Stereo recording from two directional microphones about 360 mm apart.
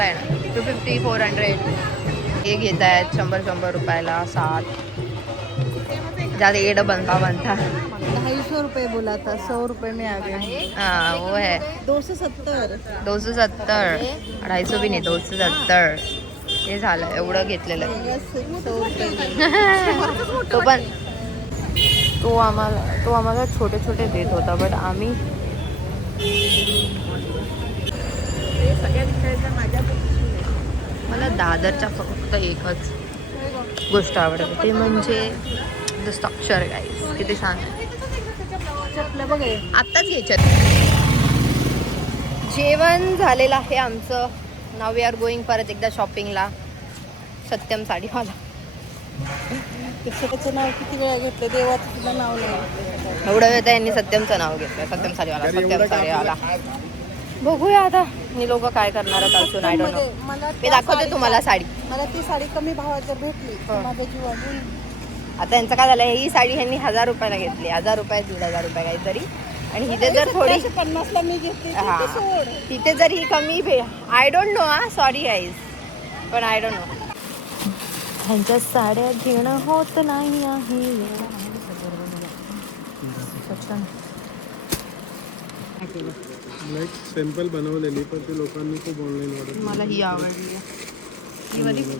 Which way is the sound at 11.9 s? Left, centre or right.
Centre.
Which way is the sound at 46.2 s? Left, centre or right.
Centre.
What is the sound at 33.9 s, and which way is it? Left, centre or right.
Speech, centre.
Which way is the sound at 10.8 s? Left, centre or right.
Centre.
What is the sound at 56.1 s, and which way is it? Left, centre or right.
Speech, centre.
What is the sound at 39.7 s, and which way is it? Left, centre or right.
Speech, centre.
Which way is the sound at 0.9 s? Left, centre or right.
Centre.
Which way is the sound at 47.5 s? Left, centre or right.
Centre.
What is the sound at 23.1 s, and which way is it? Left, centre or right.
Speech, centre.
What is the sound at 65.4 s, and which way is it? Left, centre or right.
A woman's voice, centre.